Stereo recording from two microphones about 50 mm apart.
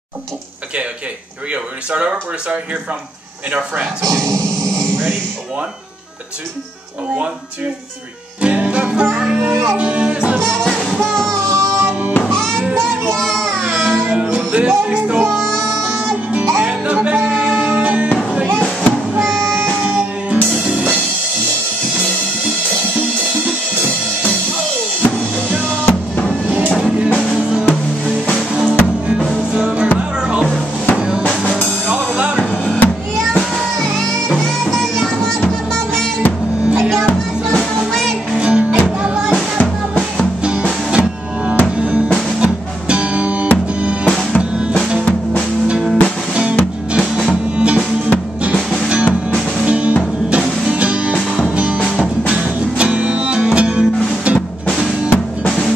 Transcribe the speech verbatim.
Okay. Okay, okay. Here we go. We're going to start over. We're going to start here from And Our Friends. Okay. Ready? A one, a two, a one, two, three. And our friends, the live next door, and the band they used to play.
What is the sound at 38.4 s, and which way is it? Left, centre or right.
Music, right.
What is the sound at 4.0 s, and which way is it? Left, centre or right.
Speech, right.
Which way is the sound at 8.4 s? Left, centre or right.
Right.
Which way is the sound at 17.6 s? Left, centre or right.
Right.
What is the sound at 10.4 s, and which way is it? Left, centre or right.
Music, centre.